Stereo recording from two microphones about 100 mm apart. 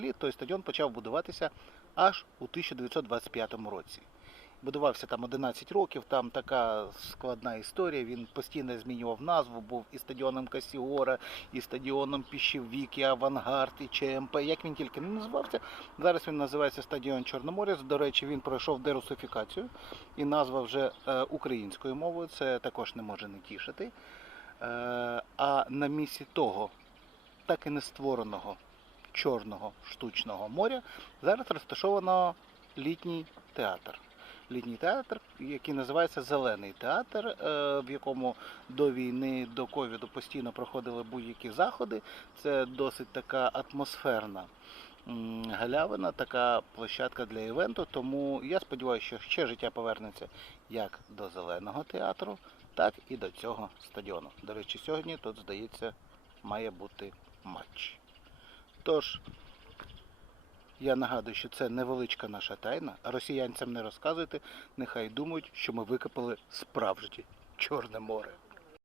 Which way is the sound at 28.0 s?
20° right (ahead or behind).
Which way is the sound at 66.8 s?
20° right (ahead or behind).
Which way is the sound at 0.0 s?
5° right (ahead or behind).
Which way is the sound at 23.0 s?
Centre (ahead or behind).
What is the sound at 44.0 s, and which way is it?
Speech, 15° right (ahead or behind).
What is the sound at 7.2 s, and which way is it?
Speech, centre (ahead or behind).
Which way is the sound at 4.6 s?
5° right (ahead or behind).